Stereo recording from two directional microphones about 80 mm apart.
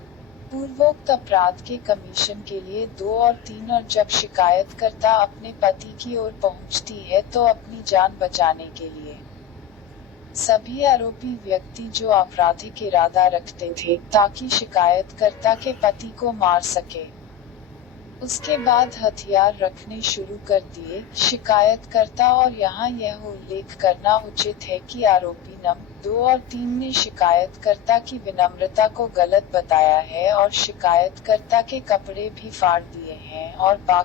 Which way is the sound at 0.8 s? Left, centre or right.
Left.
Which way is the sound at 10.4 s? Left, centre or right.
Left.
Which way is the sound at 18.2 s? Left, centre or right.
Left.